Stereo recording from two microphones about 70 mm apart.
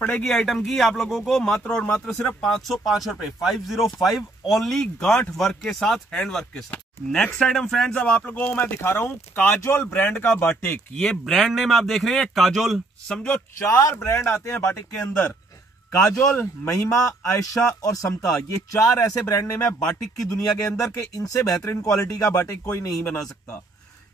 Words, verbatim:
पड़ेगी आइटम की आप लोगों को मात्र और मात्र सिर्फ पांच सौ पांच रुपए, फाइव जीरो फाइव ओनली, गांठ वर्क के साथ, हैंड वर्क के साथ। नेक्स्ट आइटम फ्रेंड्स, अब आप लोगों को मैं दिखा रहा हूं काजोल ब्रांड का बाटिक। ये ब्रांड नेम आप देख रहे हैं काजोल, समझो चार ब्रांड आते हैं बाटिक के अंदर, काजोल, महिमा, आयशा और समता। ये चार ऐसे ब्रांड नेम है बाटिक की दुनिया के अंदर के इनसे बेहतरीन क्वालिटी का बाटिक कोई नहीं बना सकता।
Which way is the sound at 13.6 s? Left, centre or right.
Left.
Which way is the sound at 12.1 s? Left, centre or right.
Centre.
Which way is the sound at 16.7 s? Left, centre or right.
Left.